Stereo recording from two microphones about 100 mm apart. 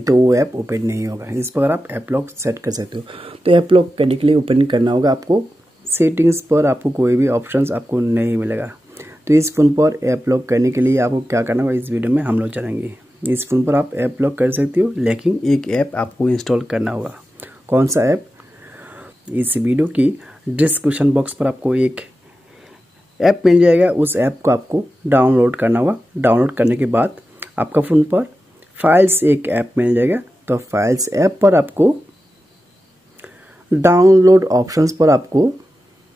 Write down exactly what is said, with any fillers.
तो वो app open नहीं होगा। इस पर आप ऐप लॉक सेट कर सकते हो। तो ऐप लॉक करने के लिए ओपन करना होगा आपको सेटिंग्स पर, आपको कोई भी ऑप्शंस आपको नहीं मिलेगा। तो इस फ़ोन पर ऐप लॉक करने के लिए आपको क्या करना होगा इस वीडियो में हम लोग जानेंगे। इस फ़ोन पर आप ऐप लॉक कर सकते हो, लेकिन एक ऐप आपको इंस्टॉल करना होगा। कौन सा ऐप? इस वीडियो की डिस्क्रिप्शन बॉक्स पर आपको एक ऐप मिल जाएगा। उस ऐप को आपको डाउनलोड करना होगा। डाउनलोड करने के बाद आपका फ़ोन पर फाइल्स एक ऐप मिल जाएगा। तो फाइल्स ऐप पर आपको डाउनलोड ऑप्शंस पर आपको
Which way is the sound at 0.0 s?
35° right (ahead or behind).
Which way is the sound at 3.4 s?
60° right (ahead or behind).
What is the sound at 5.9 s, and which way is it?
Speech, 25° right (ahead or behind).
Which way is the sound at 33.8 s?
30° right (ahead or behind).